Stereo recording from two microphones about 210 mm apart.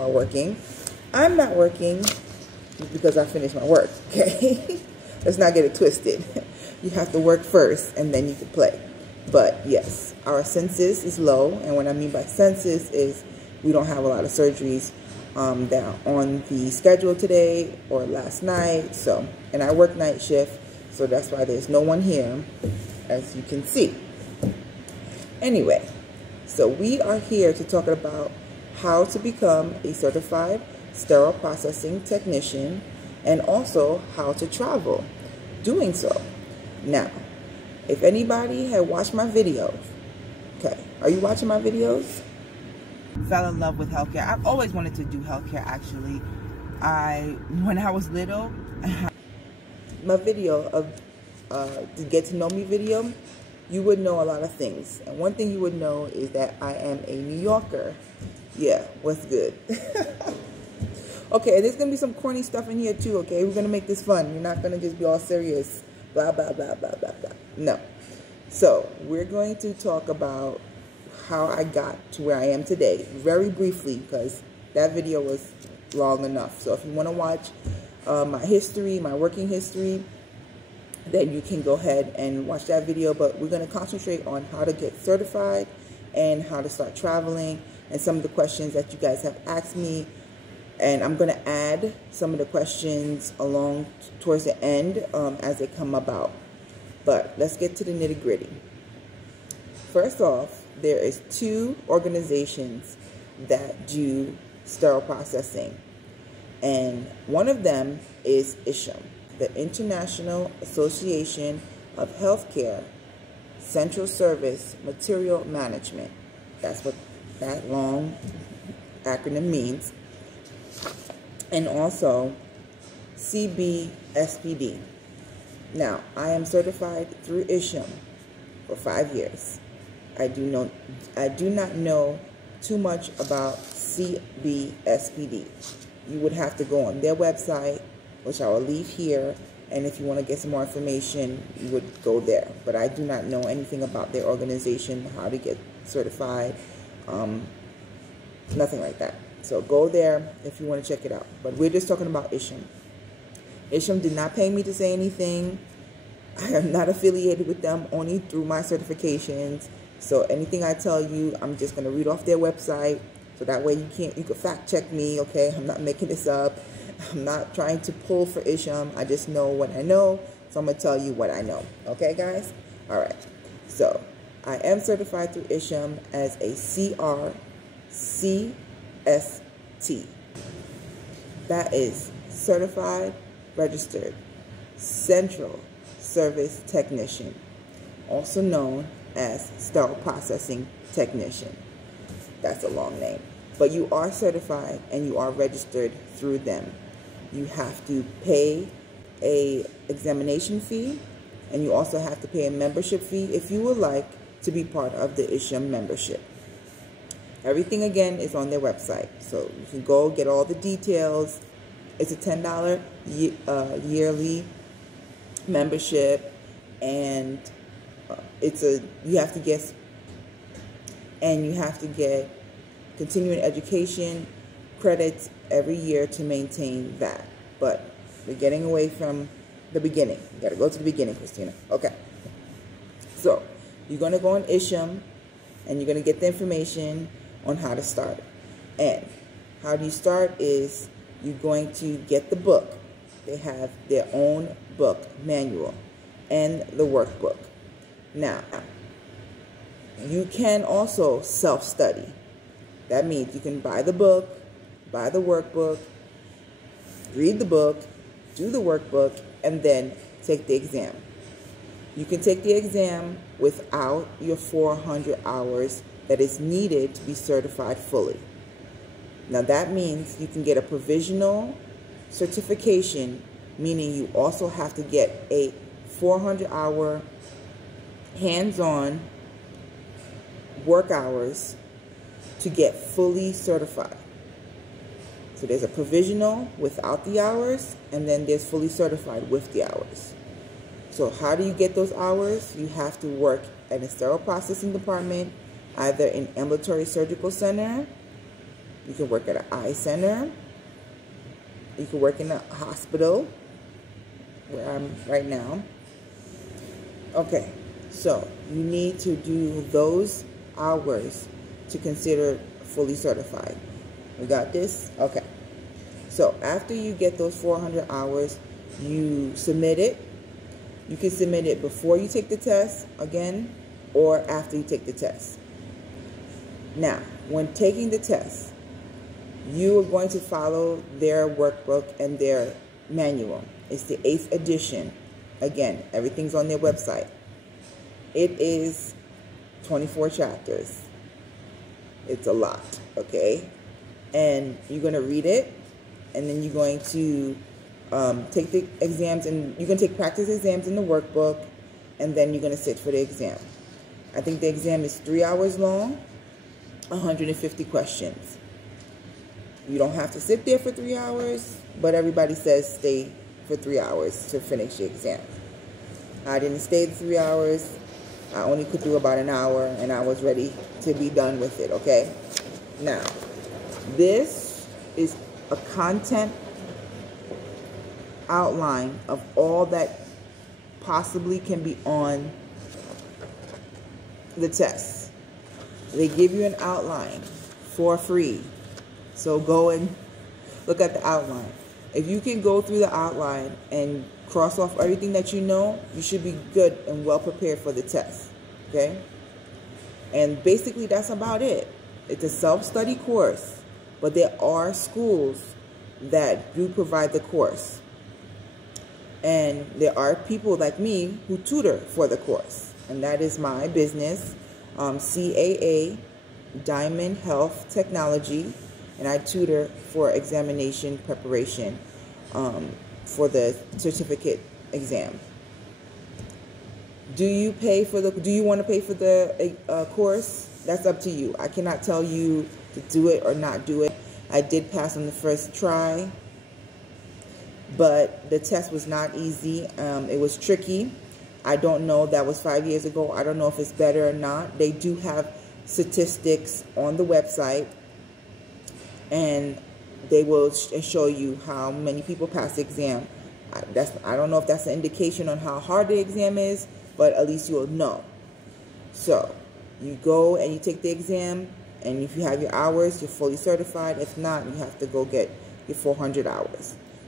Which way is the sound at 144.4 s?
30° right (ahead or behind).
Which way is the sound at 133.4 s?
10° right (ahead or behind).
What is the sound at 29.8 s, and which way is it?
Speech, 10° right (ahead or behind).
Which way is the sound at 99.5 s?
10° right (ahead or behind).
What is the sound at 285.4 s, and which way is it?
Speech, 10° right (ahead or behind).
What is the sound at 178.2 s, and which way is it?
Speech, 10° right (ahead or behind).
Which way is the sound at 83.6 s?
10° right (ahead or behind).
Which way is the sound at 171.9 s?
10° right (ahead or behind).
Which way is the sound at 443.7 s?
10° right (ahead or behind).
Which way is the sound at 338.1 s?
10° right (ahead or behind).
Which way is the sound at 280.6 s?
15° right (ahead or behind).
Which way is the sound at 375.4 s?
10° right (ahead or behind).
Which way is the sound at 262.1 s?
15° right (ahead or behind).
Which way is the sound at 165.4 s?
30° right (ahead or behind).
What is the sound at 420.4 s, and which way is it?
Speech, 10° right (ahead or behind).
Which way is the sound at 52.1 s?
10° right (ahead or behind).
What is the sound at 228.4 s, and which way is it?
A woman's voice, 10° right (ahead or behind).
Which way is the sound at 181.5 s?
10° right (ahead or behind).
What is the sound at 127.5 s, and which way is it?
A woman's voice, 10° right (ahead or behind).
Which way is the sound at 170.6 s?
35° right (ahead or behind).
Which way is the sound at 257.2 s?
10° right (ahead or behind).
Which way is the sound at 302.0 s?
10° right (ahead or behind).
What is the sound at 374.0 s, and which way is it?
Speech, 10° right (ahead or behind).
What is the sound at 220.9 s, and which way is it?
A woman's voice, 15° right (ahead or behind).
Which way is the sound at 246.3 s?
15° right (ahead or behind).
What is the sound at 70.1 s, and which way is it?
A woman's voice, 10° right (ahead or behind).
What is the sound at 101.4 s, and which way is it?
A woman's voice, 15° right (ahead or behind).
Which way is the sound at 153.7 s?
10° right (ahead or behind).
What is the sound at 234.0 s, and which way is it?
A woman's voice, 15° right (ahead or behind).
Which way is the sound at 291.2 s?
10° right (ahead or behind).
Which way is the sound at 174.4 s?
10° right (ahead or behind).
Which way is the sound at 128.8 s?
10° right (ahead or behind).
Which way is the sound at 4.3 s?
10° right (ahead or behind).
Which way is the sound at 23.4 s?
10° right (ahead or behind).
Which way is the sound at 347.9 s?
10° right (ahead or behind).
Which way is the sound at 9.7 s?
10° right (ahead or behind).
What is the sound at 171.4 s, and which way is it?
Speech, 30° right (ahead or behind).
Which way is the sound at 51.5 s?
30° right (ahead or behind).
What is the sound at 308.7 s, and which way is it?
A woman's voice, 10° right (ahead or behind).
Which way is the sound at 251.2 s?
30° right (ahead or behind).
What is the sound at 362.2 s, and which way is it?
Speech, 10° right (ahead or behind).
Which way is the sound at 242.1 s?
10° right (ahead or behind).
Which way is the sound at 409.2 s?
10° right (ahead or behind).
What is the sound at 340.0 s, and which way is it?
Speech, 10° right (ahead or behind).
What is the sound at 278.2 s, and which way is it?
Speech, 10° right (ahead or behind).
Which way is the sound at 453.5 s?
10° right (ahead or behind).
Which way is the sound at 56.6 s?
10° left (ahead or behind).